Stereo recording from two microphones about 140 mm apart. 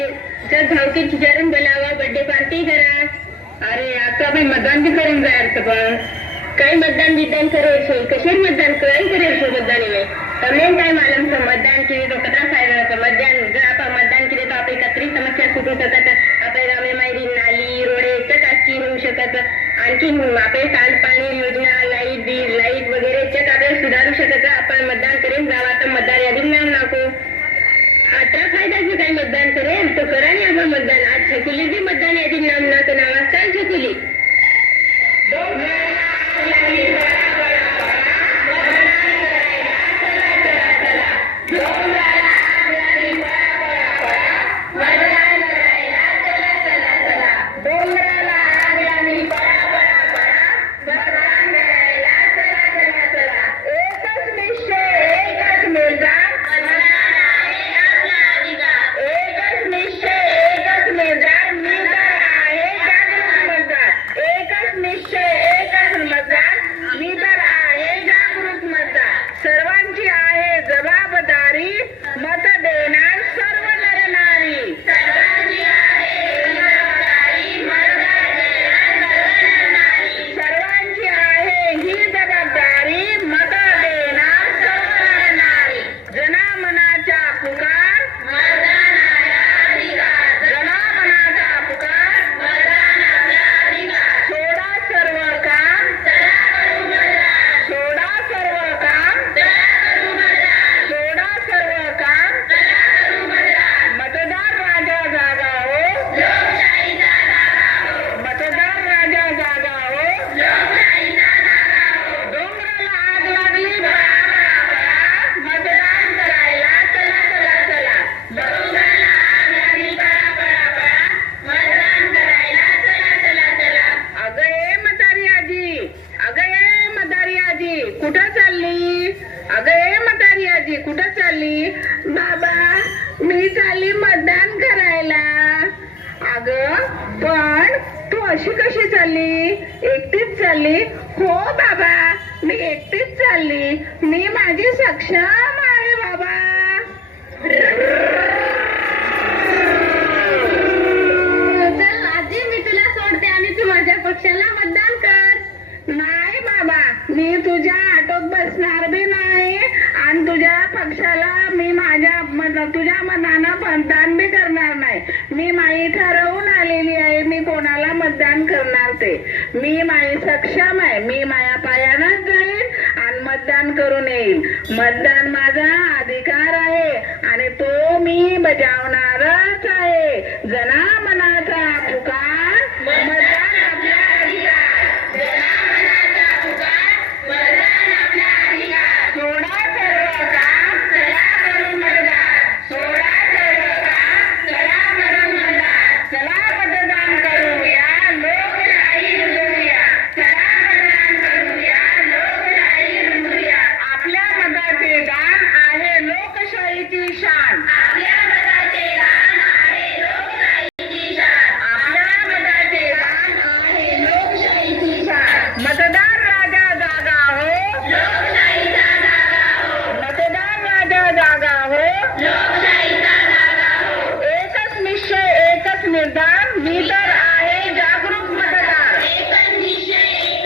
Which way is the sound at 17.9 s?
10° right (ahead or behind).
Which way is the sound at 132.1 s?
15° right (ahead or behind).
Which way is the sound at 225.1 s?
5° left (ahead or behind).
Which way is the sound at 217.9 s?
10° left (ahead or behind).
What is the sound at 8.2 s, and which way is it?
A man's voice, 10° left (ahead or behind).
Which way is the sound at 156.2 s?
25° right (ahead or behind).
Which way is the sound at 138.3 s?
15° right (ahead or behind).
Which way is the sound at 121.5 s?
5° right (ahead or behind).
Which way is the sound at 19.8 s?
5° right (ahead or behind).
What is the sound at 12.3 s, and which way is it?
A man's voice, 5° right (ahead or behind).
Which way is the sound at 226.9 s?
5° left (ahead or behind).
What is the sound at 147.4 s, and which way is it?
Music, 15° right (ahead or behind).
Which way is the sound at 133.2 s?
10° right (ahead or behind).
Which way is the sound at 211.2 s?
5° right (ahead or behind).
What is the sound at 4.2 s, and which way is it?
A man's voice, 10° left (ahead or behind).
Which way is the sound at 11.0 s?
15° right (ahead or behind).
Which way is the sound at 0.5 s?
5° right (ahead or behind).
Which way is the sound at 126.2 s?
Centre (ahead or behind).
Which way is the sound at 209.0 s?
Centre (ahead or behind).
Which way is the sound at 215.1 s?
15° right (ahead or behind).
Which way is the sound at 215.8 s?
10° left (ahead or behind).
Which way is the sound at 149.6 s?
15° right (ahead or behind).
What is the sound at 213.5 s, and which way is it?
Music, 35° right (ahead or behind).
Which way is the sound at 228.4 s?
15° left (ahead or behind).